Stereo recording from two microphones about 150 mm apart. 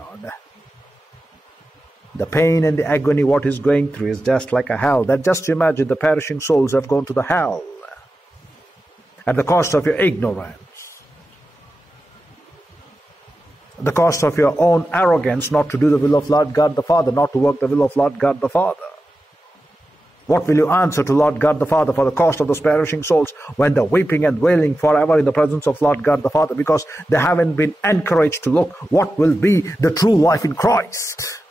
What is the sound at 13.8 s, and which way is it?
A man's voice, 20° left (ahead or behind).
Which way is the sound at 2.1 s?
15° left (ahead or behind).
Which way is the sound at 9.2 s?
10° left (ahead or behind).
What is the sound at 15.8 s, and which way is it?
A man's voice, 15° left (ahead or behind).